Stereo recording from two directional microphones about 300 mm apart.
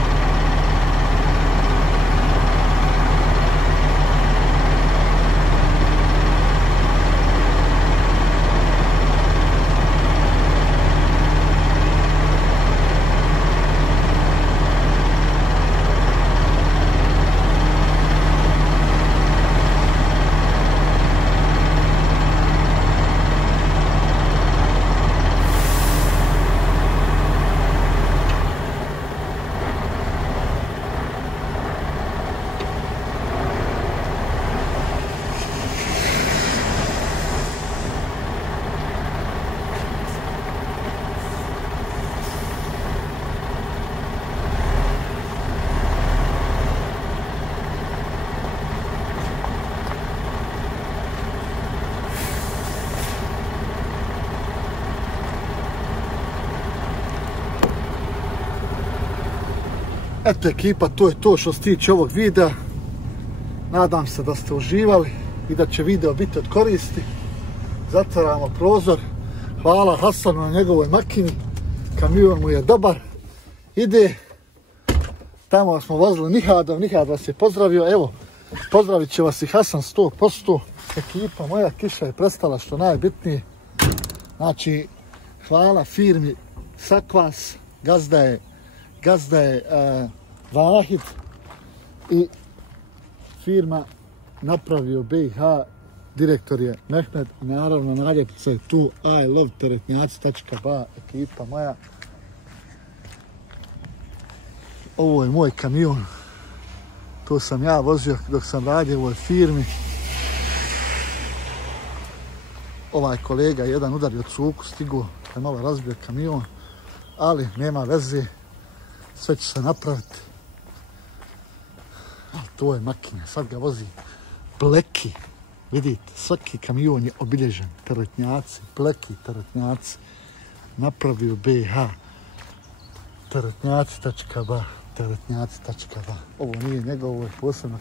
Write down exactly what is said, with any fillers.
Eto ekipa, to je to što se tiče ovog videa. Nadam se da ste uživali i da će video biti od koristi. Zatvaramo prozor. Hvala Hasanu na njegovoj makini. Kamion mu je dobar. Ide. Tamo smo vozili Nihadov. Nihad vas je pozdravio. Evo, pozdravit će vas i Hasan sto posto. Ekipa moja, kiša je prestala, što najbitnije. Znači, hvala firmi Sakvas. Gazda je Gazda je uh, Vahid i firma Napravio B i H, direktor je Mehmed, naravno naljepnica je tu I love teretnjaci tačka ba, ekipa moja. Ovo je moj kamion, to sam ja vozio dok sam radio u ovoj firmi. Ovaj kolega jedan udario cuku, stigo da je malo razbio kamion, ali nema veze. Sve će se napraviti. Ali to je makina, sad ga vozi Bleki. Vidite, svaki kamion je obilježen. Teretnjaci, Bleki teretnjaci. Napravio B i H. teretnjaci tačka ba, teretnjaci tačka ba. Ovo nije njegovo, ovo je posebno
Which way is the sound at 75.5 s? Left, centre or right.
Centre.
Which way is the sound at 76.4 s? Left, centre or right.
Centre.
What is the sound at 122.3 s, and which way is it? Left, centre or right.
Speech, centre.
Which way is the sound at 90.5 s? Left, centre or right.
Centre.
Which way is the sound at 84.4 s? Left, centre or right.
Centre.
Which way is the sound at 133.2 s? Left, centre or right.
Centre.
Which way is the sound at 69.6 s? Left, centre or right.
Centre.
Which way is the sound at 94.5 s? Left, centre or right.
Centre.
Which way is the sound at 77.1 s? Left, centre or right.
Centre.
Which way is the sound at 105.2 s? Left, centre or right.
Centre.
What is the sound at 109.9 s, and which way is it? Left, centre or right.
Vehicle, right.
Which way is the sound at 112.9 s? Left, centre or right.
Centre.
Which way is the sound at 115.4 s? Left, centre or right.
Centre.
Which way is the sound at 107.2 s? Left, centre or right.
Centre.